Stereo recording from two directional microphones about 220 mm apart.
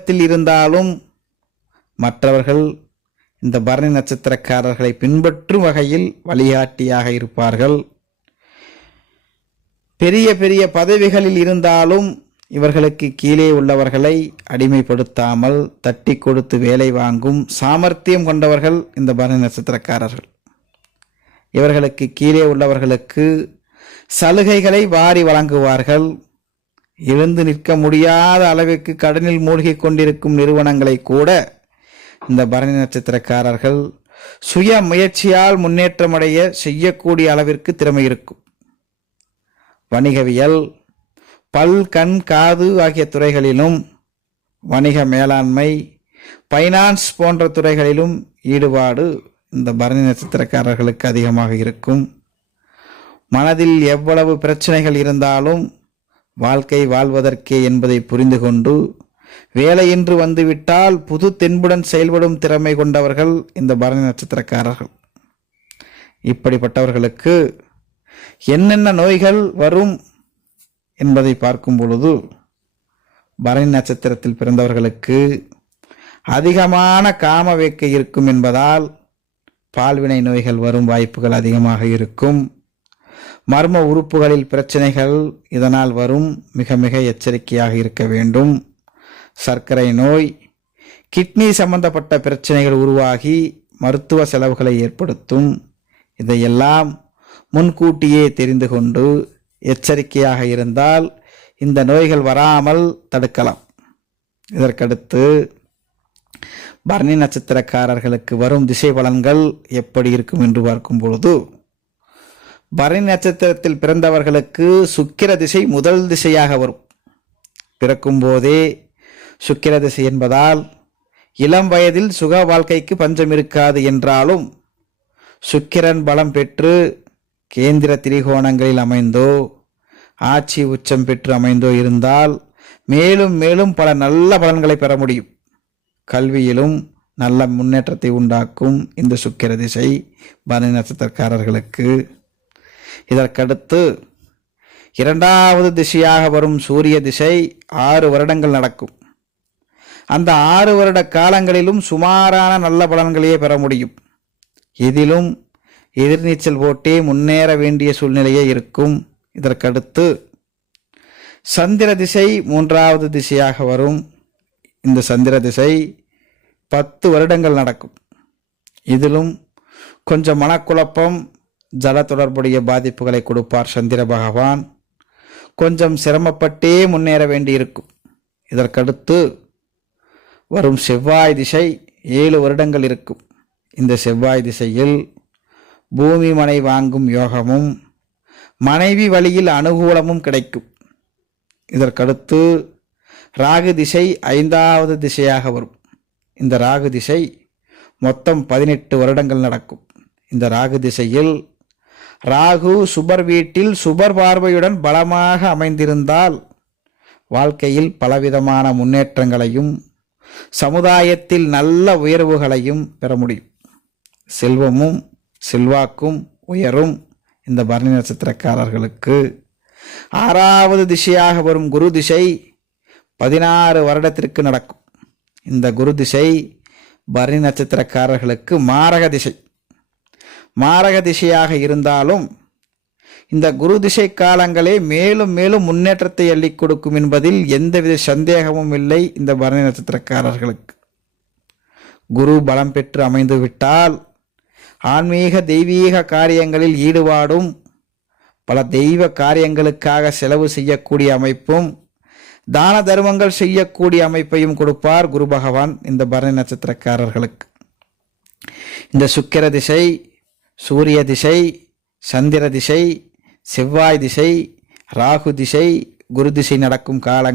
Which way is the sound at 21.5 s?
45° right (ahead or behind).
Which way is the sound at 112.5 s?
40° right (ahead or behind).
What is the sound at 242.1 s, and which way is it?
A man's voice, 40° right (ahead or behind).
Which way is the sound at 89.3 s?
45° right (ahead or behind).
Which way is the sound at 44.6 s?
45° right (ahead or behind).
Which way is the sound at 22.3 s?
45° right (ahead or behind).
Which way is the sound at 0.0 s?
40° right (ahead or behind).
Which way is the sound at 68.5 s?
40° right (ahead or behind).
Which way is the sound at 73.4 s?
45° right (ahead or behind).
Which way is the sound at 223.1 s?
40° right (ahead or behind).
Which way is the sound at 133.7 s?
40° right (ahead or behind).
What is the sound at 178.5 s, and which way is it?
A man's voice, 45° right (ahead or behind).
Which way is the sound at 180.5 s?
40° right (ahead or behind).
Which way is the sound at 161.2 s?
40° right (ahead or behind).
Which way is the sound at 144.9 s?
45° right (ahead or behind).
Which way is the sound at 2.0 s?
45° right (ahead or behind).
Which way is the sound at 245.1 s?
45° right (ahead or behind).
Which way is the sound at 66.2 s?
45° right (ahead or behind).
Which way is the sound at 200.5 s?
40° right (ahead or behind).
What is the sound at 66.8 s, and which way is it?
Speech, 45° right (ahead or behind).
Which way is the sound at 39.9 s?
45° right (ahead or behind).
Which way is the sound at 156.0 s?
40° right (ahead or behind).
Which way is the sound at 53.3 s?
45° right (ahead or behind).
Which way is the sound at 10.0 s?
45° right (ahead or behind).